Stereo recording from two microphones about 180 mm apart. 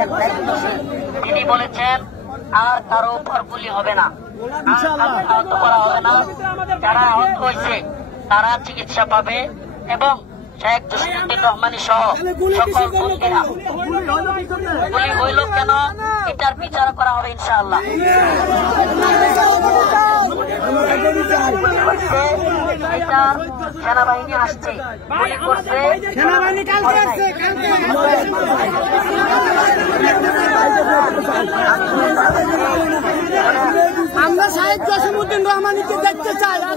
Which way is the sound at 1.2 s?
10° right (ahead or behind).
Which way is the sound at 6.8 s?
10° right (ahead or behind).